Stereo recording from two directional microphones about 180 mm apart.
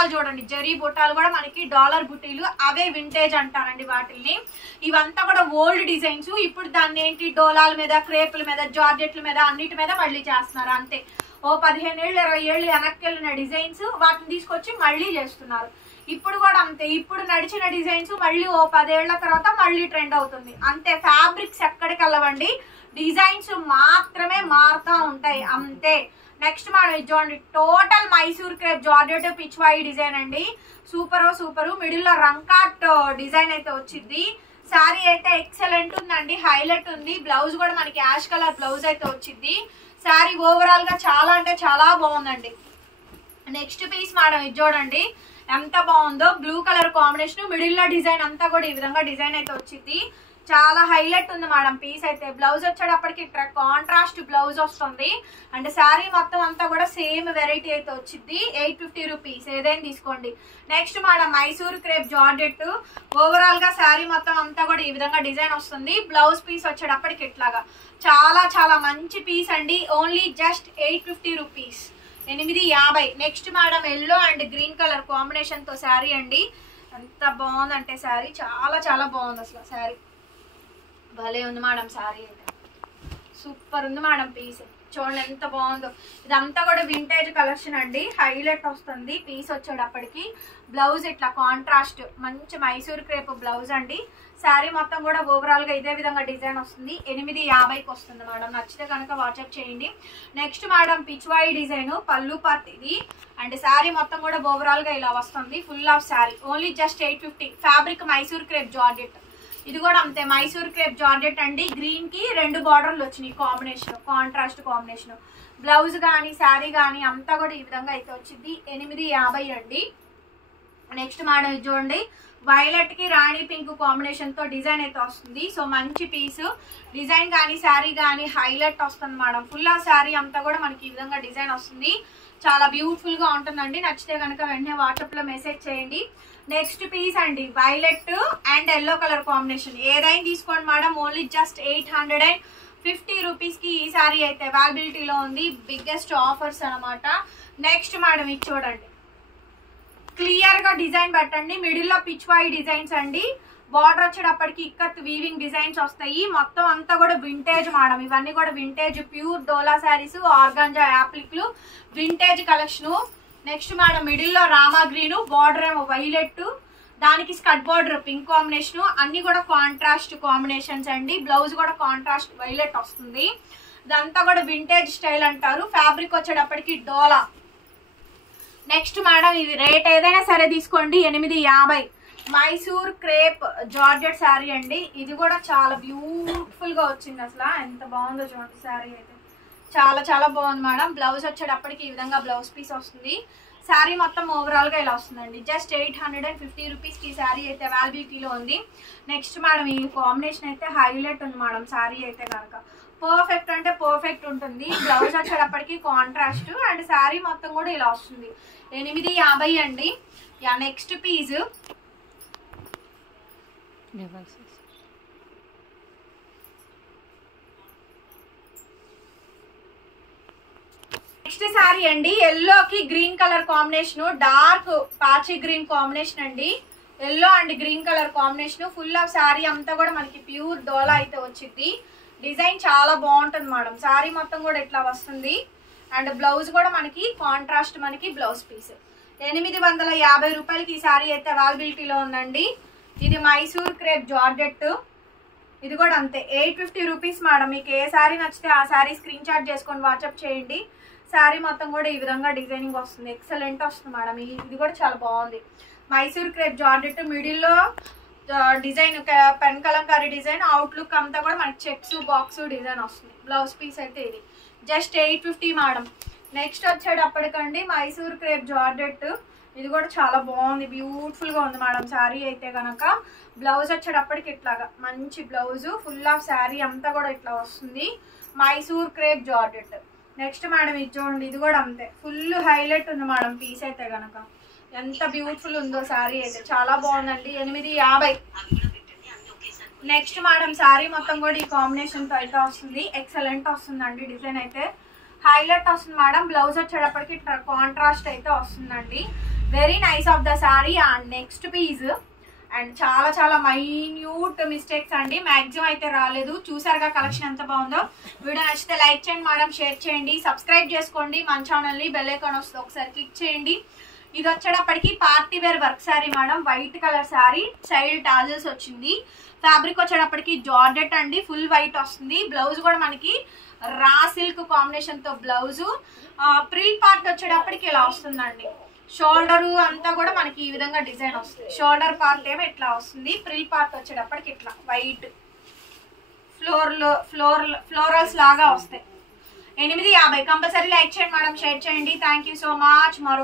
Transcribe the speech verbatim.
చూడండి జరీ బుట్టాలు కూడా మనకి డాలర్ బుట్టీలు, అవే వింటేజ్ అంటారండి వాటిల్ని. ఇవంతా కూడా ఓల్డ్ డిజైన్స్. ఇప్పుడు దాన్ని ఏంటి డోలాల మీద, క్రేపుల మీద, జార్జెట్ల మీద, అన్నిటి మీద మళ్ళీ చేస్తున్నారు అంతే. ఓ పదిహేను ఏళ్ళు ఇరవై ఏళ్ళు వెనక్కి వెళ్ళిన డిజైన్స్ వాటిని తీసుకొచ్చి మళ్ళీ చేస్తున్నారు. ఇప్పుడు కూడా అంతే, ఇప్పుడు నడిచిన డిజైన్స్ మళ్ళీ ఓ పదేళ్ల తర్వాత మళ్ళీ ట్రెండ్ అవుతుంది అంతే. ఫ్యాబ్రిక్స్ ఎక్కడికి వెళ్ళవండి, డిజైన్స్ మాత్రమే మారుతూ ఉంటాయి అంతే. నెక్స్ట్ మనం ఇది చూడండి, total Mysore crepe georgette Pichwai design అండి. Super super. మిడిల్ లో రంకాట్ డిజైన్ అయితే వచ్చింది. శారీ అయితే ఎక్సలెంట్ ఉందండి, హైలైట్ ఉంది. బ్లౌజ్ కూడా మనకి యాష్ కలర్ బ్లౌజ్ అయితే వచ్చింది. శారీ ఓవరాల్ గా చాలా అంటే చాలా బాగుందండి. నెక్స్ట్ పీస్ మేడం ఇది చూడండి ఎంత బాగుందో, బ్లూ కలర్ కాంబినేషన్, మిడిల్ లో డిజైన్ అంతా కూడా ఈ విధంగా డిజైన్ అయితే వచ్చింది. చాలా హైలైట్ ఉంది మేడం పీస్ అయితే. బ్లౌజ్ వచ్చేటప్పటికి కాంట్రాస్ట్ బ్లౌజ్ వస్తుంది. అండ్ శారీ మొత్తం అంతా కూడా సేమ్ వెరైటీ అయితే వచ్చింది. ఎయిట్ ఫిఫ్టీ రూపీస్ ఏదైనా తీసుకోండి. Next madam Mysore crepe georgette. Overall గా శారీ మొత్తం అంతా కూడా ఈ విధంగా డిజైన్ వస్తుంది. బ్లౌజ్ పీస్ వచ్చేటప్పటికి ఇట్లాగా చాలా చాలా మంచి పీస్ అండి. Only just eight fifty rupees, ఎనిమిది యాభై. Next madam yellow and green colour combination తో శారీ అండి. ఎంత బాగుందంటే శారీ చాలా చాలా బాగుంది అసలు. శారీ భలే ఉంది మేడం, శారీ అయితే సూపర్ ఉంది మేడం. పీస్ చూడండి ఎంత బాగుందో. ఇదంతా కూడా వింటేజ్ కలెక్షన్ అండి, హైలైట్ వస్తుంది పీస్ వచ్చేటప్పటికి. బ్లౌజ్ ఇట్లా కాంట్రాస్ట్ మంచి మైసూర్ క్రేప్ బ్లౌజ్ అండి. శారీ మొత్తం కూడా ఓవరాల్ గా ఇదే విధంగా డిజైన్ వస్తుంది. ఎనిమిది యాభైకి వస్తుంది మేడం. నచ్చితే కనుక వాట్సాప్ చేయండి. నెక్స్ట్ మేడం పిచ్వాయి డిజైన్, పళ్ళు పార్ట్ ఇది. అండ్ శారీ మొత్తం కూడా ఓవరాల్ గా ఇలా వస్తుంది. Full of sari only just eight fifty. Fabric Mysore crepe georgette. ఇది కూడా అంతే మైసూర్ క్రేప్ జార్జెట్ అండి. గ్రీన్ కి రెండు బార్డర్లు వచ్చినాయి కాంబినేషన్, కాంట్రాస్ట్ కాంబినేషన్. బ్లౌజ్ కానీ శారీ కానీ అంతా కూడా ఈ విధంగా అయితే వచ్చింది. ఎనిమిది యాభై అండి. నెక్స్ట్ మేడం ఇది చూడండి వైలెట్ కి రాణి పింక్ కాంబినేషన్ తో డిజైన్ అయితే వస్తుంది. సో మంచి పీస్, డిజైన్ కానీ శారీ కానీ హైలైట్ వస్తుంది మేడం. ఫుల్ ఆ శారీ అంతా కూడా మనకి ఈ విధంగా డిజైన్ వస్తుంది. చాలా బ్యూటిఫుల్ గా ఉంటుందండి. నచ్చితే కనుక వెంటనే వాట్సాప్ లో మెసేజ్ చేయండి. నెక్స్ట్ పీస్ అండి violet and yellow colour combination. ఏదైనా తీసుకోండి madam. Only just eight hundred and fifty rupees కి ఈ సారీ అయితే అవైలబిలిటీలో ఉంది. బిగ్గెస్ట్ ఆఫర్స్ అనమాట. నెక్స్ట్ మేడం ఇది చూడండి, క్లియర్ గా డిజైన్ పెట్టండి. మిడిల్ లో పిచ్వాయి డిజైన్స్ అండి. బార్డర్ వచ్చేటప్పటికి ఇక్కత్ వీవింగ్ డిజైన్స్ వస్తాయి. మొత్తం అంతా కూడా వింటేజ్ మేడం. ఇవన్నీ కూడా వింటేజ్ ప్యూర్ డోలా saris, organza యాప్లిక్లు, vintage collection. Next madam middle లో రామా గ్రీన్, బార్డర్ ఏమో వైలెట్, దానికి స్కట్ బార్డర్ పింక్ కాంబినేషన్. అన్ని కూడా కాంట్రాస్ట్ కాంబినేషన్స్ అండి. బ్లౌజ్ కూడా కాంట్రాస్ట్ వైలెట్ వస్తుంది. ఇదంతా కూడా వింటేజ్ స్టైల్ అంటారు. ఫ్యాబ్రిక్ వచ్చేటప్పటికి డోలా నెక్స్ట్ మేడం ఇది రేట్ ఏదైనా సరే తీసుకోండి ఎనిమిది యాభై మైసూర్ క్రేప్ జార్జెట్ శారీ అండి. ఇది కూడా చాలా బ్యూటిఫుల్ గా వచ్చింది. అసలు ఎంత బాగుందో చూడండి శారీ అయితే చాలా చాలా బాగుంది మేడం. బ్లౌజ్ వచ్చేటప్పటికి ఈ విధంగా బ్లౌజ్ పీస్ వస్తుంది. శారీ మొత్తం ఓవరాల్ గా ఇలా వస్తుందండి. Just eight hundred and fifty rupees కి శారీ అయితే అవైలబిలిటీలో ఉంది. నెక్స్ట్ మేడం ఈ కాంబినేషన్ అయితే హైలైట్ ఉంది మేడం. శారీ అయితే కనుక పర్ఫెక్ట్ అంటే పర్ఫెక్ట్ ఉంటుంది. బ్లౌజ్ వచ్చేటప్పటికి కాంట్రాస్ట్ అండ్ శారీ మొత్తం కూడా ఇలా వస్తుంది. ఎనిమిది యాభై అండి. Yeah next piece next sari అండి. ఎల్లోకి గ్రీన్ కలర్ కాంబినేషన్, డార్క్ పాచి గ్రీన్ కాంబినేషన్ అండి. Yellow and green colour combination. Full of sari అంతా కూడా మనకి ప్యూర్ డోలా అయితే వచ్చింది. డిజైన్ చాలా బాగుంటుంది మేడం. శారీ మొత్తం కూడా ఇట్లా వస్తుంది అండ్ బ్లౌజ్ కూడా మనకి కాంట్రాస్ట్ మనకి బ్లౌజ్ పీస్. ఎనిమిది వందల యాభై రూపాయలకి ఈ శారీ అయితే అవైలబిలిటీలో ఉందండి. ఇది మైసూర్ క్రేప్ జార్జెట్. ఇది కూడా అంతే ఎయిట్ ఫిఫ్టీ రూపీస్ మేడం. మీకు ఏ శారీ నచ్చితే ఆ శారీ స్క్రీన్ షాట్ చేసుకొని వాట్సాప్ చేయండి. శారీ మొత్తం కూడా ఈ విధంగా డిజైనింగ్ వస్తుంది. ఎక్సలెంట్ వస్తుంది మేడం. ఇది కూడా చాలా బాగుంది. మైసూర్ క్రేప్ జార్జెట్ మిడిల్లో design pen Kalamkari design, outlook అంతా కూడా మనకి చెక్స్ బాక్స్ డిజైన్ వస్తుంది. బ్లౌజ్ పీస్ అయితే ఇది just eight fifty madam. Next వచ్చేటప్పటికండి Mysore crepe georgette. ఇది కూడా చాలా బాగుంది, బ్యూటిఫుల్ గా ఉంది మేడం. శారీ అయితే కనుక బ్లౌజ్ వచ్చేటప్పటికి ఇట్లాగా మంచి బ్లౌజ్, ఫుల్ ఆఫ్ శారీ అంతా కూడా ఇట్లా వస్తుంది. Mysore crepe georgette. Next madam ఇది చూడండి. ఇది కూడా అంతే ఫుల్ హైలైట్ ఉంది మేడం. పీస్ అయితే కనుక ఎంత బ్యూటిఫుల్ ఉందో శారీ అయితే చాలా బాగుందండి. ఎనిమిది యాభై. నెక్స్ట్ మేడం శారీ మొత్తం కూడా ఈ కాంబినేషన్ తో అయితే వస్తుంది. ఎక్సలెంట్ వస్తుందండి. డిజైన్ అయితే హైలైట్ వస్తుంది మేడం. బ్లౌజ్ వచ్చేటప్పటికి కాంట్రాస్ట్ అయితే వస్తుందండి. Very nice of the sari. And next piece and చాలా చాలా మైన్యూట్ మిస్టేక్స్ అండి. మ్యాక్సిమం అయితే రాలేదు. చూసారుగా కలెక్షన్ ఎంత బాగుందో. వీడియో నచ్చితే లైక్ చేయండి మేడం, షేర్ చేయండి, సబ్స్క్రైబ్ చేసుకోండి మన ఛానల్ని. బెల్ ఐకాన్ వస్తుంది ఒకసారి క్లిక్ చేయండి. ఇది వచ్చేటప్పటికి party wear work sari madam. White colour sari, side tassels వచ్చింది. ఫ్యాబ్రిక్ వచ్చేటప్పటికి జార్జెట్ అండి. ఫుల్ వైట్ వస్తుంది. బ్లౌజ్ కూడా మనకి రా సిల్క్ కాంబినేషన్ తో బ్లౌజ్. ప్రిల్ పార్ట్ వచ్చేటప్పటికి ఇలా వస్తుందండి. షోల్డర్ అంతా కూడా మనకి ఈ విధంగా డిజైన్ వస్తుంది. షోల్డర్ పార్ట్ ఏమో ఇట్లా వస్తుంది. ప్రిల్ పార్ట్ వచ్చేటప్పటికి ఇట్లా వైట్ ఫ్లోర్ లో ఫ్లోర్ ఫ్లోరల్స్ లాగా వస్తాయి. ఎనిమిది యాభై. కంపల్సరీ లైక్ చేయండి మేడం, షేర్ చేయండి. Thank you so much. మరో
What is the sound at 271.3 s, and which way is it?
A woman's voice, 10° left (ahead or behind).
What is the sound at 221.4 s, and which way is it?
A woman's voice, 10° left (ahead or behind).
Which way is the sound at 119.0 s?
10° left (ahead or behind).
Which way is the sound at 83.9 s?
10° left (ahead or behind).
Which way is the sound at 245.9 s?
5° left (ahead or behind).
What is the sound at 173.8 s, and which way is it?
A woman's voice, 15° left (ahead or behind).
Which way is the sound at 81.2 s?
10° left (ahead or behind).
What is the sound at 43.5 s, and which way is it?
A woman's voice, 10° left (ahead or behind).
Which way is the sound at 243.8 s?
10° left (ahead or behind).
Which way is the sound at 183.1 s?
10° left (ahead or behind).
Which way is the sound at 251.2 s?
10° left (ahead or behind).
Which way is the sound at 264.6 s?
10° left (ahead or behind).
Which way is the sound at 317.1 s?
5° left (ahead or behind).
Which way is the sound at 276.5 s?
10° left (ahead or behind).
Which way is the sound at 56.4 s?
Centre (ahead or behind).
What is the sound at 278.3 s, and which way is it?
A woman's voice, 10° left (ahead or behind).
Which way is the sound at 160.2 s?
10° left (ahead or behind).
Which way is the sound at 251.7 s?
10° left (ahead or behind).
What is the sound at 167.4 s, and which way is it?
A woman's voice, 5° left (ahead or behind).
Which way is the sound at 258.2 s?
10° left (ahead or behind).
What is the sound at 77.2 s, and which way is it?
A woman's voice, 15° left (ahead or behind).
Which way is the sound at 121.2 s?
10° left (ahead or behind).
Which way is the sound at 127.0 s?
15° left (ahead or behind).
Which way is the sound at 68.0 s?
5° left (ahead or behind).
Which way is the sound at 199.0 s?
15° left (ahead or behind).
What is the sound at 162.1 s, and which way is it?
A woman's voice, 10° left (ahead or behind).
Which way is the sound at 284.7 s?
20° left (ahead or behind).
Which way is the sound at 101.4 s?
10° left (ahead or behind).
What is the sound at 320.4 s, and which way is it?
A woman's voice, 10° left (ahead or behind).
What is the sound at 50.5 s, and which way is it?
A woman's voice, 5° left (ahead or behind).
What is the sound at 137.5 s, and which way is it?
A woman's voice, 10° left (ahead or behind).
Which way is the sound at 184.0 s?
10° left (ahead or behind).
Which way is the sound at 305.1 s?
5° left (ahead or behind).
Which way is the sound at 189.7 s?
10° left (ahead or behind).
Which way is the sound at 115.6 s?
10° left (ahead or behind).